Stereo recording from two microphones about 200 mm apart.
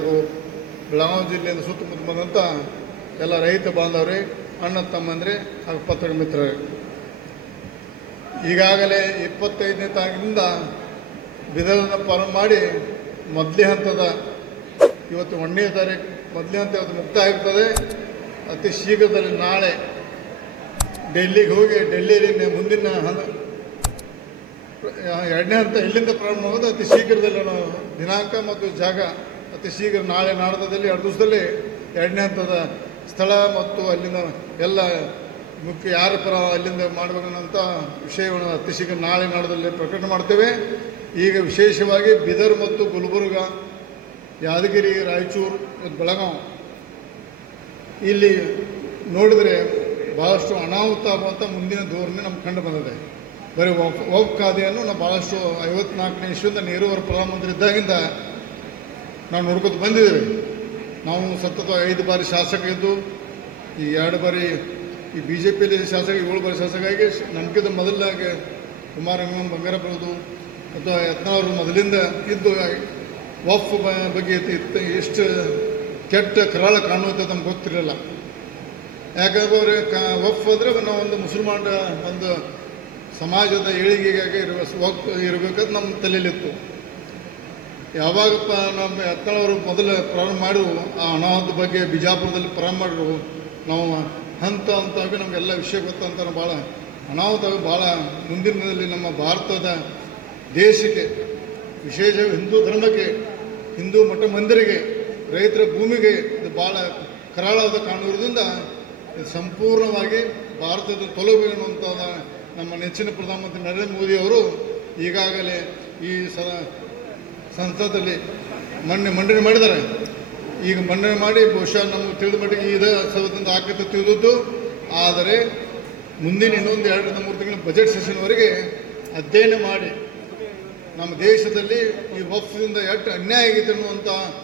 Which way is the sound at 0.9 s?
45° right (ahead or behind).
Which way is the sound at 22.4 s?
45° right (ahead or behind).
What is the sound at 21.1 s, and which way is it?
A man's voice, 45° right (ahead or behind).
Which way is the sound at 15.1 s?
45° right (ahead or behind).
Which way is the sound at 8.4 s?
50° right (ahead or behind).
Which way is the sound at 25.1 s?
45° right (ahead or behind).